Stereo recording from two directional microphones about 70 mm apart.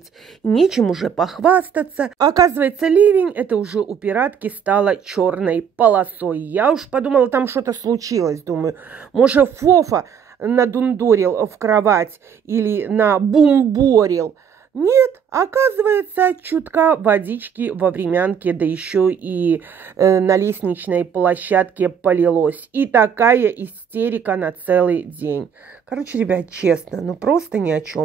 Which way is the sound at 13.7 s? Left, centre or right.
Right.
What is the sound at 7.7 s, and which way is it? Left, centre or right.
Speech, right.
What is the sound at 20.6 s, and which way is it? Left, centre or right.
Speech, right.